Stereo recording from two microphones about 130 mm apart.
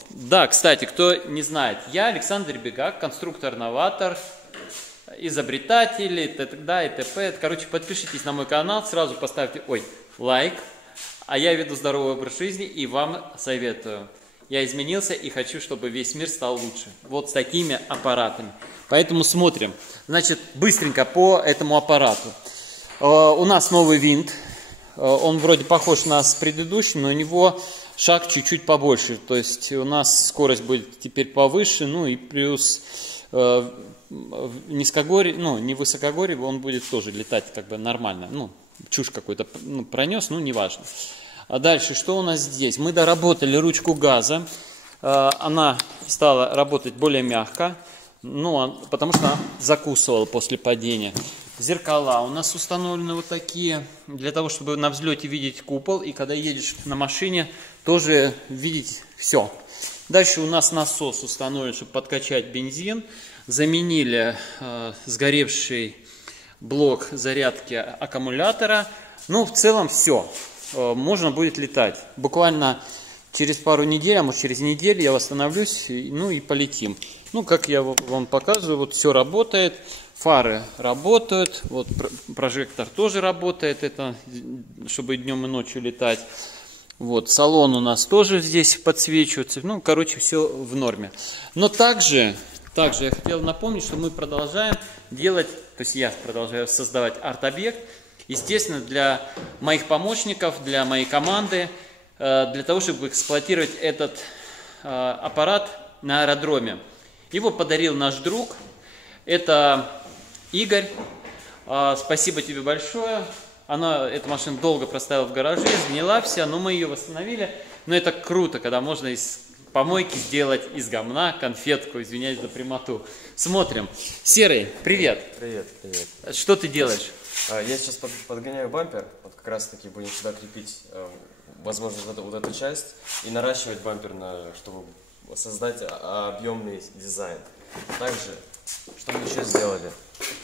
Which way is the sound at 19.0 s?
55° right (ahead or behind).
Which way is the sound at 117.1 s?
10° right (ahead or behind).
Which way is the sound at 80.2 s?
25° right (ahead or behind).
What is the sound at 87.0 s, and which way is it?
Speech, 35° right (ahead or behind).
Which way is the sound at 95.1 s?
15° right (ahead or behind).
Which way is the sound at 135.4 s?
40° left (ahead or behind).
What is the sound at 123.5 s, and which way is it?
Speech, 25° right (ahead or behind).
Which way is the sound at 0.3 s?
10° left (ahead or behind).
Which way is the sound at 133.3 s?
50° left (ahead or behind).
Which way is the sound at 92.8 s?
65° right (ahead or behind).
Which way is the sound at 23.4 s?
25° right (ahead or behind).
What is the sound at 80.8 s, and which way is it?
Speech, 45° right (ahead or behind).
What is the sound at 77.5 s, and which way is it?
Speech, 20° right (ahead or behind).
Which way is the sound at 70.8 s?
15° right (ahead or behind).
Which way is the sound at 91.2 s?
40° right (ahead or behind).